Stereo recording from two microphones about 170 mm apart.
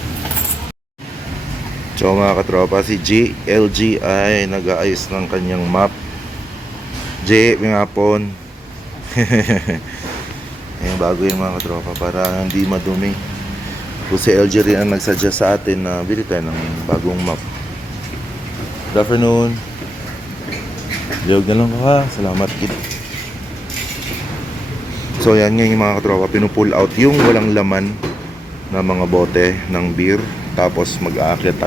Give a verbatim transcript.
So mga katropa, si G L G ay nag-aayos ng kanyang map. J, may hapon. Ayan, bago yung mga katropa para hindi madumi. Kung si L G rin ang nagsuggest sa atin na bili tayo ng bagong map. Good afternoon. Liog na lang ko ha. Salamat kid. So yan nga yung mga katropa, pinupull out yung walang laman na mga bote ng beer. Tapos mag-aakyat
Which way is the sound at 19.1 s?
25° left (ahead or behind).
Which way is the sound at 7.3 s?
5° left (ahead or behind).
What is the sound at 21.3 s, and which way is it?
Speech, 30° left (ahead or behind).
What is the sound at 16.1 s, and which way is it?
Speech, 10° left (ahead or behind).